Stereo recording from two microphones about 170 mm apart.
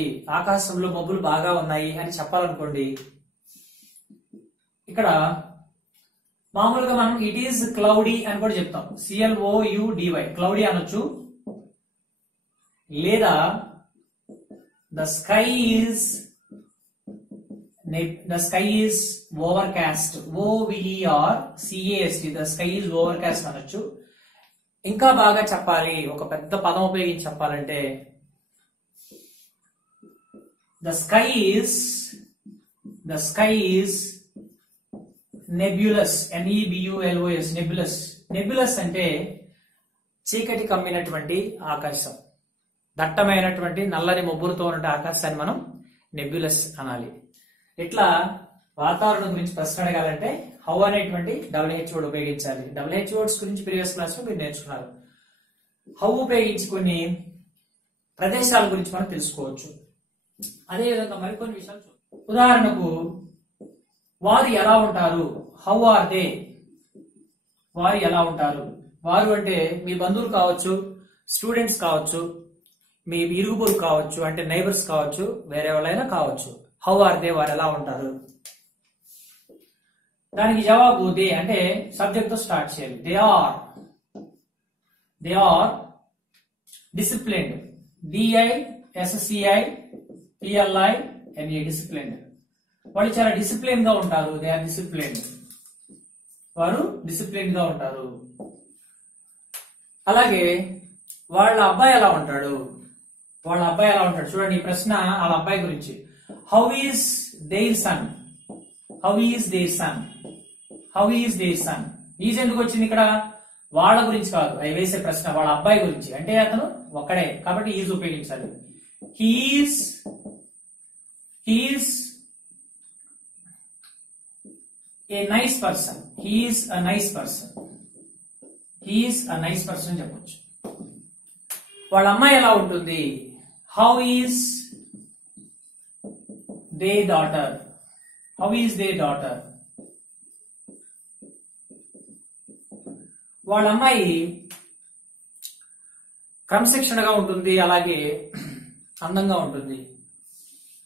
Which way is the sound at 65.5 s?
10° right (ahead or behind).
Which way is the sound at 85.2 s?
10° right (ahead or behind).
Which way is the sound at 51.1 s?
20° right (ahead or behind).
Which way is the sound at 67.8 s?
15° right (ahead or behind).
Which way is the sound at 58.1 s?
20° right (ahead or behind).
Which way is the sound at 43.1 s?
10° right (ahead or behind).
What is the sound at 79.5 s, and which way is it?
Music, 5° left (ahead or behind).